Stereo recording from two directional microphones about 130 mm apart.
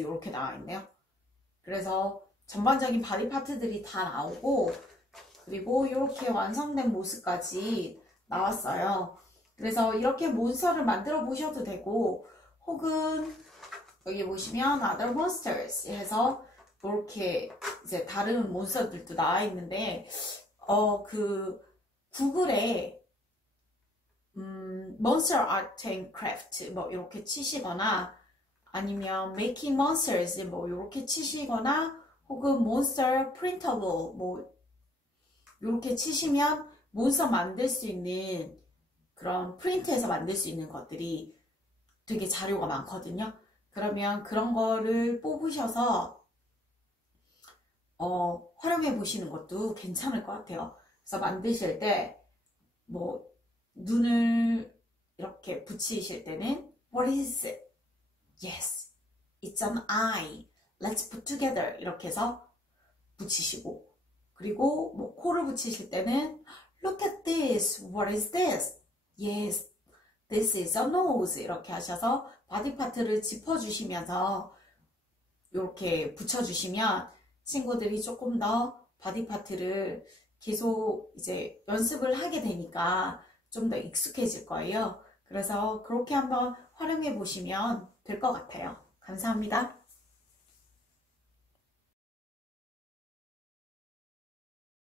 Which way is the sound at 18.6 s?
30° left (ahead or behind).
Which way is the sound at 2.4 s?
30° left (ahead or behind).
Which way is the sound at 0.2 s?
30° left (ahead or behind).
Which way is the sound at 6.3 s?
25° left (ahead or behind).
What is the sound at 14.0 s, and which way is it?
A woman's voice, 25° left (ahead or behind).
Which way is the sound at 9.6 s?
25° left (ahead or behind).